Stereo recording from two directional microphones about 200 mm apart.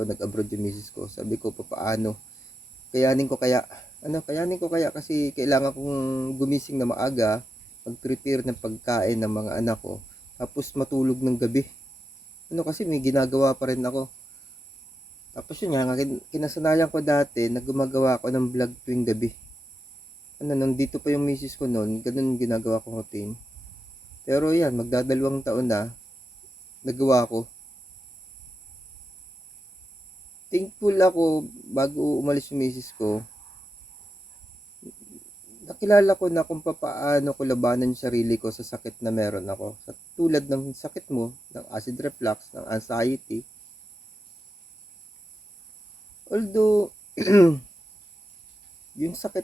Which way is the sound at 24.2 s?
15° left (ahead or behind).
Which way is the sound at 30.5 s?
15° left (ahead or behind).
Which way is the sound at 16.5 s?
15° left (ahead or behind).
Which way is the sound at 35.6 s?
15° left (ahead or behind).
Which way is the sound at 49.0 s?
15° left (ahead or behind).